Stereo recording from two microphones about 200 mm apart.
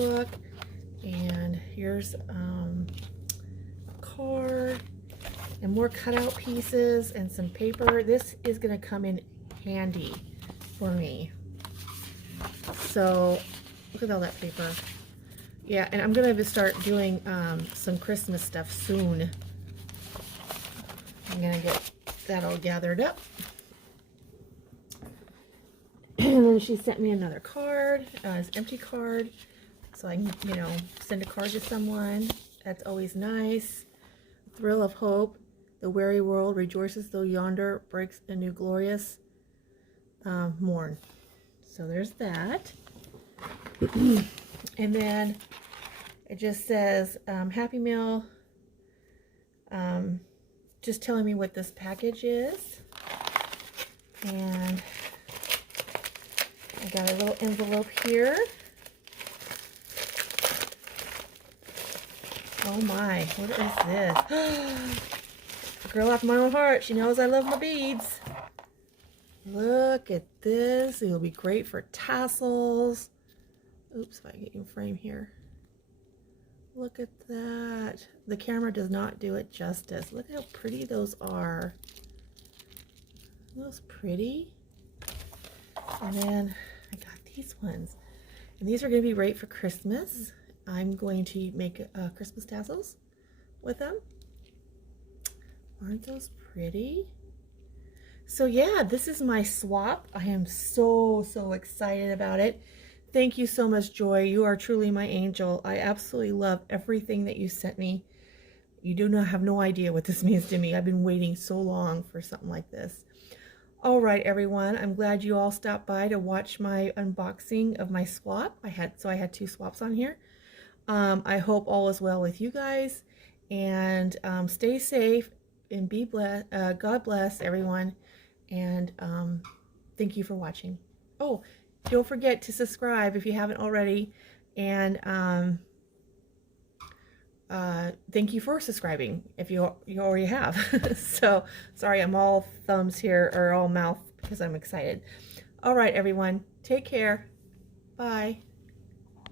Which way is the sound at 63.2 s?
30° right (ahead or behind).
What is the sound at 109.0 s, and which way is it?
Speech, 60° right (ahead or behind).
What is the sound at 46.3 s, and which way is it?
A woman's voice, 60° right (ahead or behind).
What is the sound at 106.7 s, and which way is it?
Speech, 60° right (ahead or behind).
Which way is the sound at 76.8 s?
60° right (ahead or behind).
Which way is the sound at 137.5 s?
60° right (ahead or behind).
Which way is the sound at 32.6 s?
60° right (ahead or behind).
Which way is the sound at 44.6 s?
60° right (ahead or behind).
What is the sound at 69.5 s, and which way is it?
Speech, 60° right (ahead or behind).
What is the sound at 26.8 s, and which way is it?
Speech, 30° right (ahead or behind).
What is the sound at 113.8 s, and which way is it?
Speech, 60° right (ahead or behind).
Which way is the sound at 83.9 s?
55° right (ahead or behind).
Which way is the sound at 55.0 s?
40° right (ahead or behind).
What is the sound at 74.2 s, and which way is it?
Speech, 60° right (ahead or behind).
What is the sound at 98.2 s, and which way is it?
Speech, 60° right (ahead or behind).